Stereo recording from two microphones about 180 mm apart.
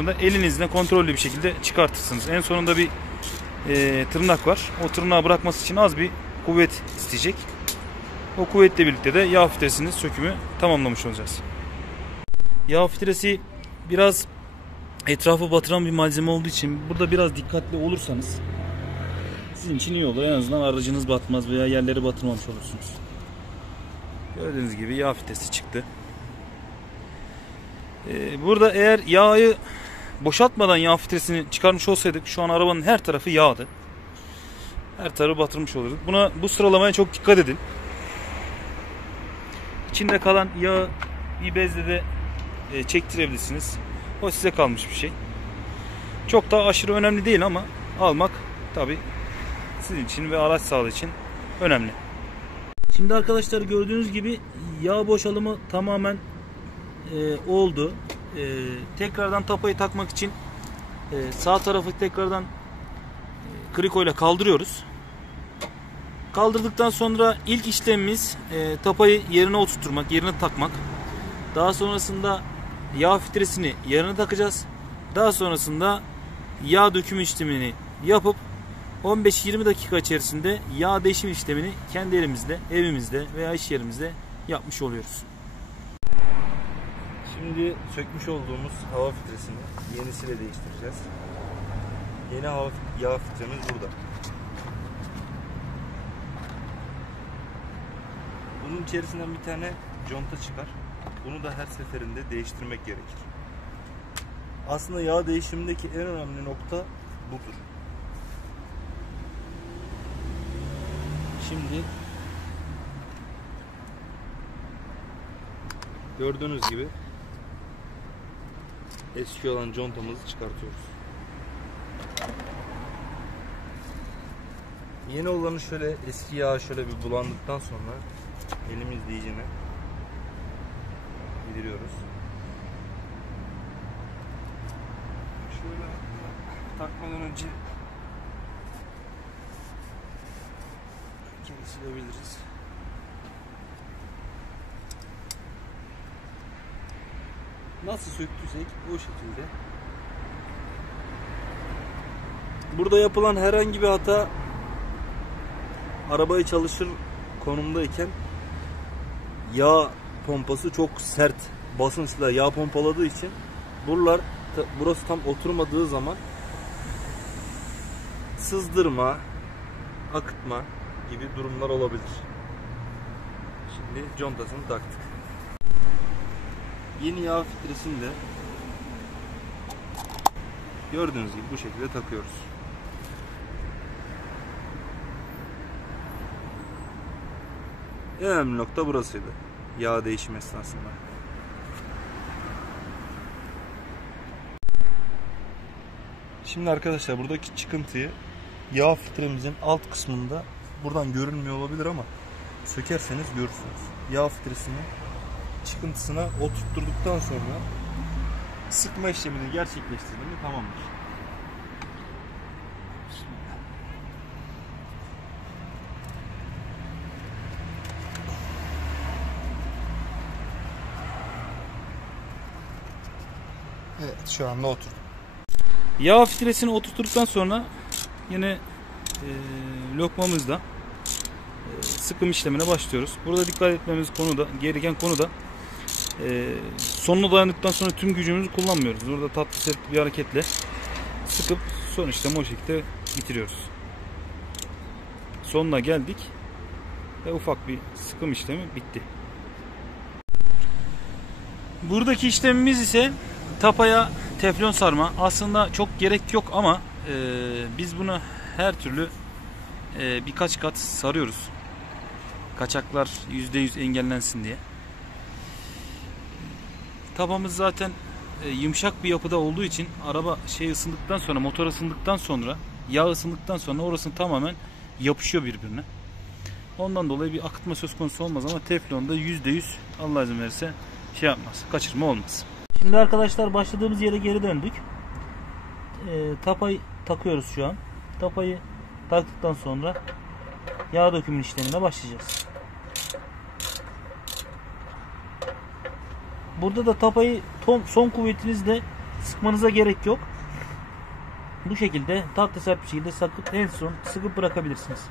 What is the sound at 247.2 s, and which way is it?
Speech, 10° right (ahead or behind).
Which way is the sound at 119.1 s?
30° left (ahead or behind).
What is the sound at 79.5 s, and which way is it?
Speech, 25° left (ahead or behind).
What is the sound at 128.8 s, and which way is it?
Speech, 15° left (ahead or behind).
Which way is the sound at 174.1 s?
10° left (ahead or behind).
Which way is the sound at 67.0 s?
25° left (ahead or behind).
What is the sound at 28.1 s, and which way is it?
Speech, centre (ahead or behind).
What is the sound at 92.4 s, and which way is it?
Speech, 15° left (ahead or behind).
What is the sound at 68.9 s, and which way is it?
Speech, 20° left (ahead or behind).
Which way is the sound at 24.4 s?
15° right (ahead or behind).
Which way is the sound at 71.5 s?
Centre (ahead or behind).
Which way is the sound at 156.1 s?
15° left (ahead or behind).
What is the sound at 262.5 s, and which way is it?
Speech, 5° right (ahead or behind).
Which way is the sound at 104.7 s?
15° left (ahead or behind).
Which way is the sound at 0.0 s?
5° right (ahead or behind).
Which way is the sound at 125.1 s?
20° left (ahead or behind).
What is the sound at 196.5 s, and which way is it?
Speech, 35° right (ahead or behind).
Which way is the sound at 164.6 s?
20° left (ahead or behind).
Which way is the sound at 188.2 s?
Centre (ahead or behind).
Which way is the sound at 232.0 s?
Centre (ahead or behind).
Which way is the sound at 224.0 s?
25° right (ahead or behind).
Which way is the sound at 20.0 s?
40° right (ahead or behind).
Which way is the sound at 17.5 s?
50° right (ahead or behind).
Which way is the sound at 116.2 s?
30° left (ahead or behind).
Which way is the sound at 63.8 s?
25° left (ahead or behind).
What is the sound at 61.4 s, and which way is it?
Speech, 5° right (ahead or behind).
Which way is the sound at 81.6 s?
20° left (ahead or behind).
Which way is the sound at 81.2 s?
Centre (ahead or behind).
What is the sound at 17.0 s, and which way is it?
Speech, 35° right (ahead or behind).